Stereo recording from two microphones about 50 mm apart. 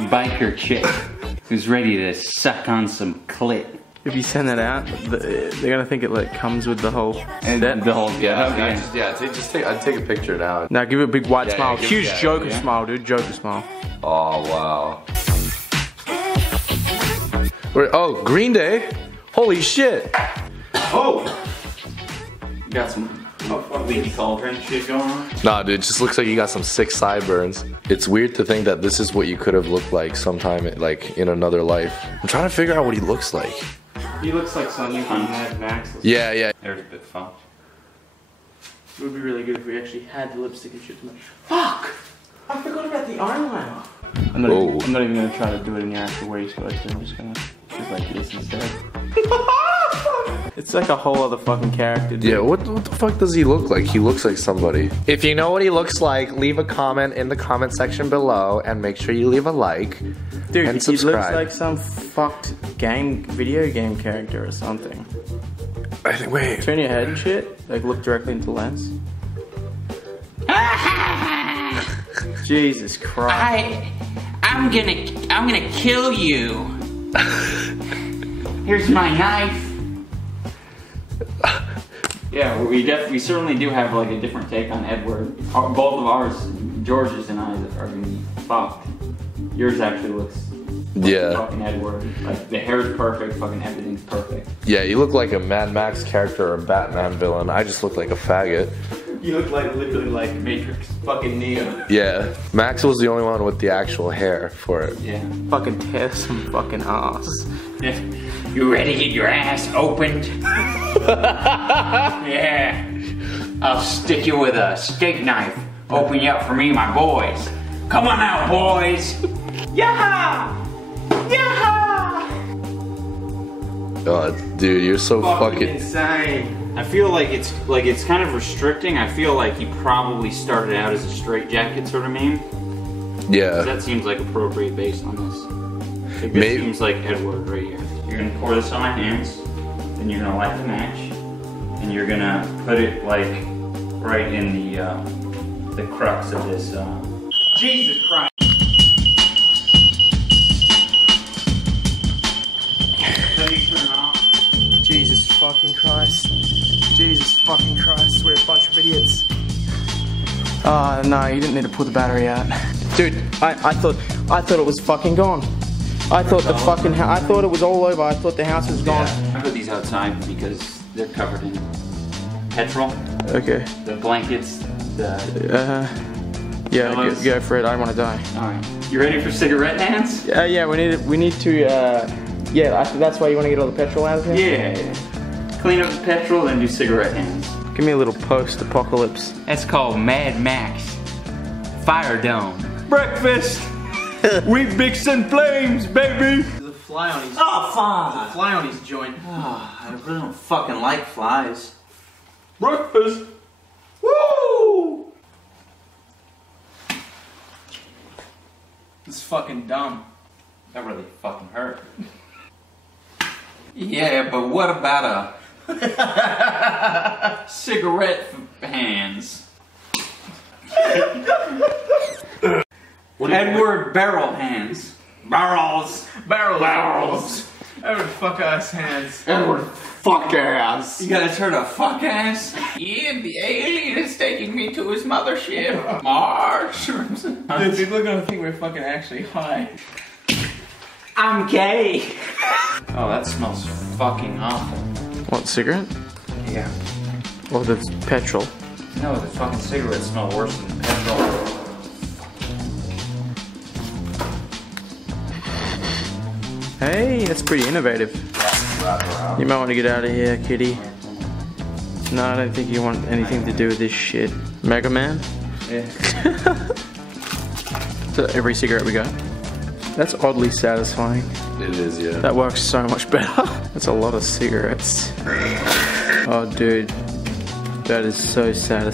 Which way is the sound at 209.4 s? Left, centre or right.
Centre.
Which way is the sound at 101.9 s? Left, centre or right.
Centre.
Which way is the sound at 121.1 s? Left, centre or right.
Centre.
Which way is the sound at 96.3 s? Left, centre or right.
Left.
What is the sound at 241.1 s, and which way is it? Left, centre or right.
A man's voice, centre.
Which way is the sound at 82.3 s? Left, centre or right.
Right.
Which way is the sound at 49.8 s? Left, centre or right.
Centre.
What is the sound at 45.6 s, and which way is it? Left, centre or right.
Speech, right.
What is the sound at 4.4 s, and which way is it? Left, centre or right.
Speech, centre.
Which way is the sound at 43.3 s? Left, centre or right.
Centre.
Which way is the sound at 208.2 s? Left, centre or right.
Left.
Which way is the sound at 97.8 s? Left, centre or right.
Left.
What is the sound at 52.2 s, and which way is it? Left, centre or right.
Speech, centre.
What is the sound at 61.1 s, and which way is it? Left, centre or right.
Speech, left.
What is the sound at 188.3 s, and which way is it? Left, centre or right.
Speech, centre.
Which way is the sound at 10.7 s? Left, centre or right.
Left.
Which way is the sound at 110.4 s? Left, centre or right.
Right.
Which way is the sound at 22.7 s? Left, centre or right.
Centre.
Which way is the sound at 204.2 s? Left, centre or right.
Centre.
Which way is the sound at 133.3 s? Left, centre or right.
Centre.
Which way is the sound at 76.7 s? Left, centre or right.
Centre.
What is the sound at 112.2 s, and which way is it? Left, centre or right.
Speech, centre.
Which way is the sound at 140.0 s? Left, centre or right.
Centre.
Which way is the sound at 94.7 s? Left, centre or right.
Centre.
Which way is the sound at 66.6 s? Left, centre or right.
Left.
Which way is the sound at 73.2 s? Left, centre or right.
Centre.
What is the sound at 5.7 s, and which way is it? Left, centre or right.
Speech, left.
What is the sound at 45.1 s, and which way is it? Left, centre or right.
Speech, centre.